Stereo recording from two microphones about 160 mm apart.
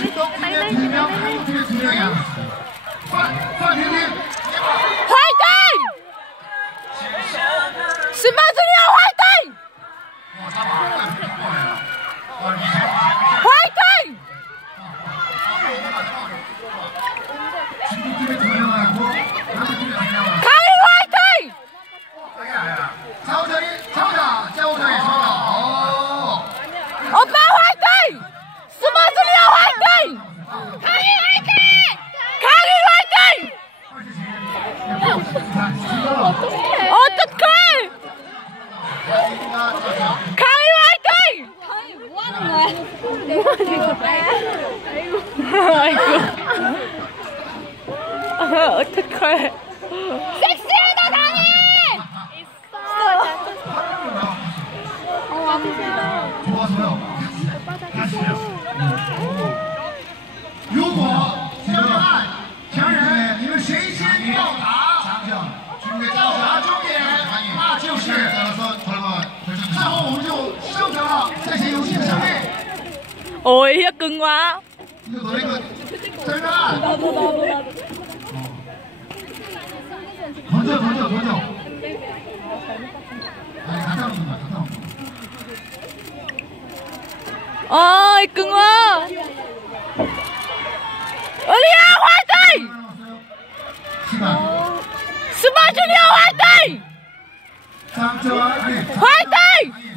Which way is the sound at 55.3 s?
20° left (ahead or behind).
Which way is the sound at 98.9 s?
5° right (ahead or behind).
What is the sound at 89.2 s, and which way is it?
Chatter, 50° left (ahead or behind).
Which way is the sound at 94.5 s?
50° left (ahead or behind).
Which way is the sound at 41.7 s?
30° left (ahead or behind).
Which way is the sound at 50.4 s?
20° left (ahead or behind).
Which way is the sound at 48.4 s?
10° left (ahead or behind).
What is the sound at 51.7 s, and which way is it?
Run, 20° left (ahead or behind).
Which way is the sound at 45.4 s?
10° left (ahead or behind).